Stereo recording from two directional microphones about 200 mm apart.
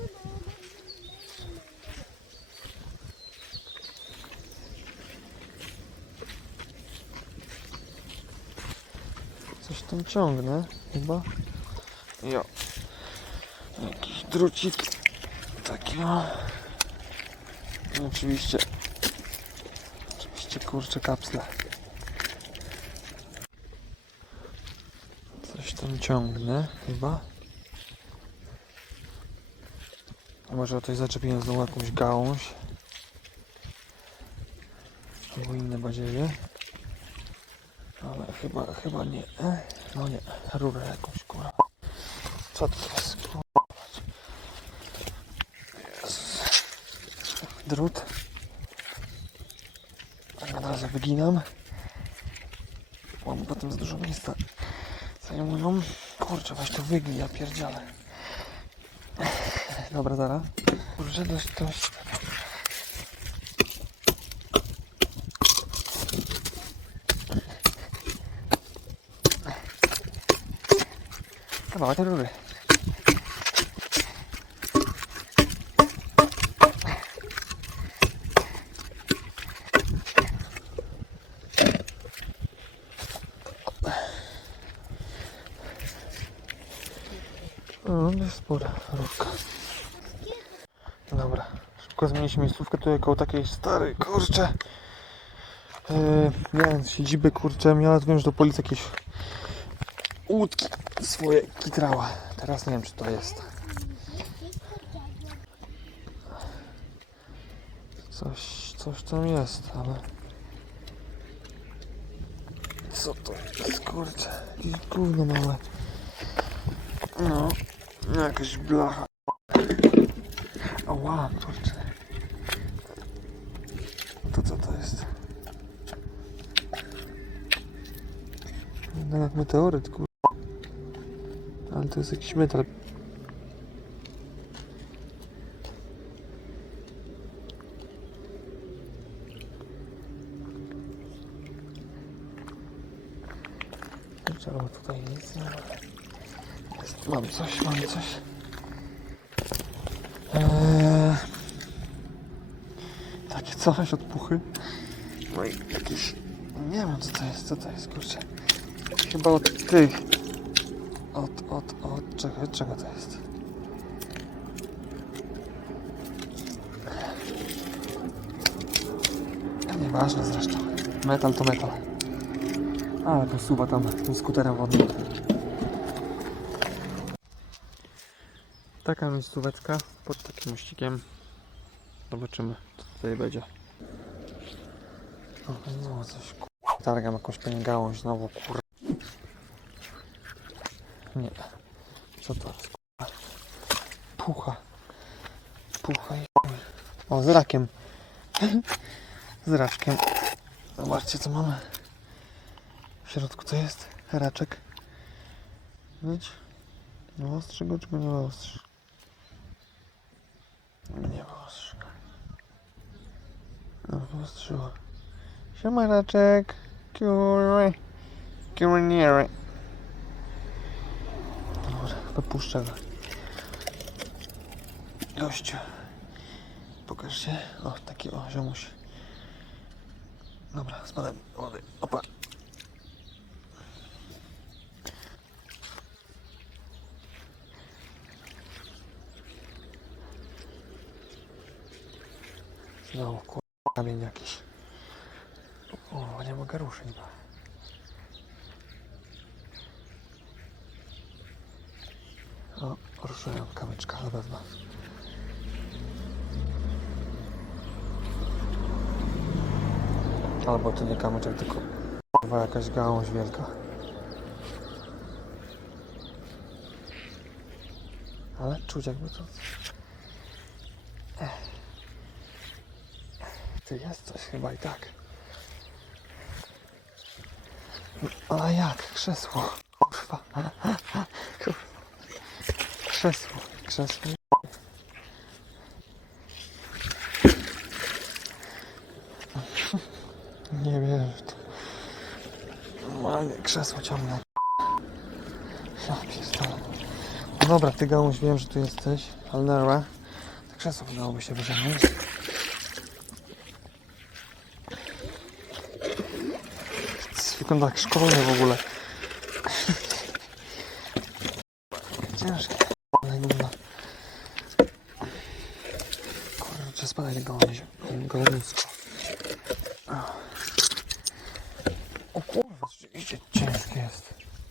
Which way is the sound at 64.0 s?
30° left (ahead or behind).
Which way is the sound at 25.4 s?
Centre (ahead or behind).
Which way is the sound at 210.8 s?
Centre (ahead or behind).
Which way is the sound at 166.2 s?
Centre (ahead or behind).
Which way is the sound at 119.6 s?
35° left (ahead or behind).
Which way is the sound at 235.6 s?
25° left (ahead or behind).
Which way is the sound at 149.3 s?
5° left (ahead or behind).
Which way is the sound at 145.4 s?
10° left (ahead or behind).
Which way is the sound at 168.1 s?
20° right (ahead or behind).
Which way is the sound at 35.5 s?
Centre (ahead or behind).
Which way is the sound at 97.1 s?
Centre (ahead or behind).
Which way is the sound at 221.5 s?
Centre (ahead or behind).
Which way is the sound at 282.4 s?
10° right (ahead or behind).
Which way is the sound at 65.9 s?
15° left (ahead or behind).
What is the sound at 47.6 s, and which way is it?
Speech, centre (ahead or behind).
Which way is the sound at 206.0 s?
Centre (ahead or behind).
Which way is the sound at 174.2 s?
10° left (ahead or behind).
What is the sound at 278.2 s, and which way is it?
Speech, centre (ahead or behind).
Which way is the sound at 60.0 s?
15° left (ahead or behind).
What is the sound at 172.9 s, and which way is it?
Speech, 15° right (ahead or behind).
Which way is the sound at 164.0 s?
Centre (ahead or behind).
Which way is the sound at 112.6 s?
15° left (ahead or behind).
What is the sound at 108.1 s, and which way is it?
Speech, centre (ahead or behind).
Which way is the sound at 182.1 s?
10° right (ahead or behind).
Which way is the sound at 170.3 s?
Centre (ahead or behind).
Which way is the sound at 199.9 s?
15° left (ahead or behind).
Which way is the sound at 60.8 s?
Centre (ahead or behind).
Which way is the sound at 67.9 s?
15° left (ahead or behind).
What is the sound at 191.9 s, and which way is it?
Boat, 30° left (ahead or behind).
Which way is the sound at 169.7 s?
Centre (ahead or behind).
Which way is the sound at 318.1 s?
Centre (ahead or behind).